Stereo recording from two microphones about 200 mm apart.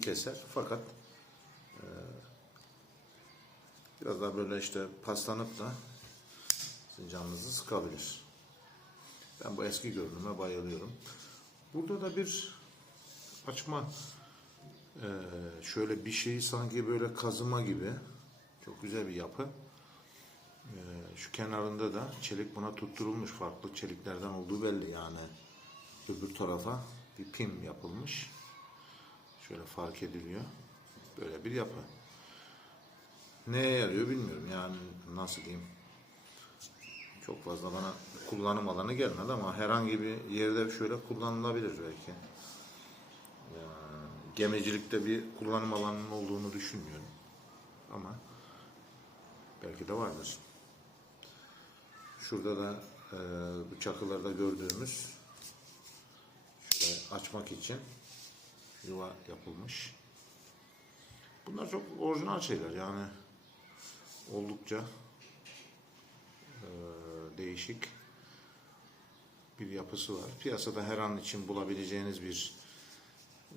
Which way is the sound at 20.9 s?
5° right (ahead or behind).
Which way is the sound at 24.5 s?
20° left (ahead or behind).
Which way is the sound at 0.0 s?
15° left (ahead or behind).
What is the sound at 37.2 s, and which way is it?
A man's voice, 15° left (ahead or behind).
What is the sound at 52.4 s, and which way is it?
A man's voice, 15° left (ahead or behind).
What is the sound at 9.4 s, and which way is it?
Speech, 15° left (ahead or behind).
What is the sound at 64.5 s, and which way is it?
Speech, 5° right (ahead or behind).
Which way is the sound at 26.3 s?
25° left (ahead or behind).